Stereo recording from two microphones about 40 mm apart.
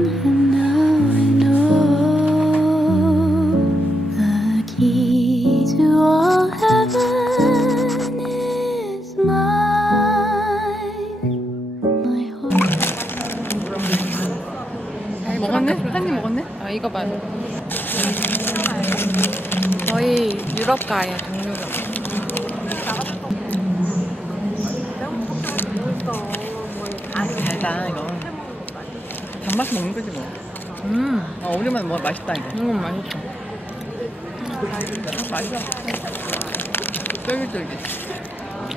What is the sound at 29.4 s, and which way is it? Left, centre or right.
Speech, left.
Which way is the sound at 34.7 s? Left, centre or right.
Left.